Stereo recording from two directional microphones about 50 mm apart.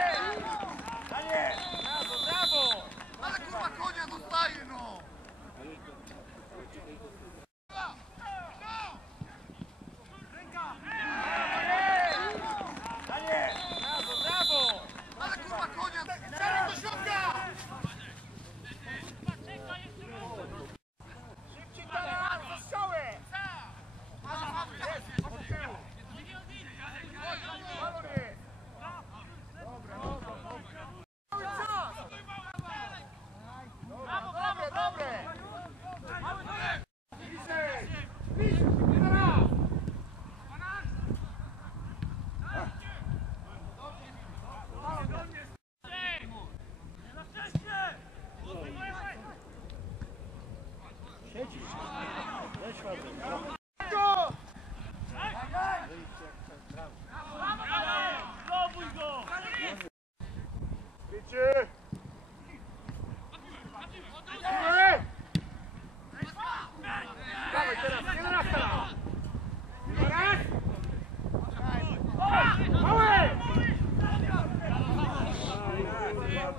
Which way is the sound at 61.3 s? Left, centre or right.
Right.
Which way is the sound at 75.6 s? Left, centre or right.
Left.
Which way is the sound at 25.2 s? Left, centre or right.
Centre.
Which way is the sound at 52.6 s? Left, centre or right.
Right.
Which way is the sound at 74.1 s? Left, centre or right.
Left.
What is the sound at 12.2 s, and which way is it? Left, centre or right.
Run, left.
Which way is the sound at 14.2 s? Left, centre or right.
Centre.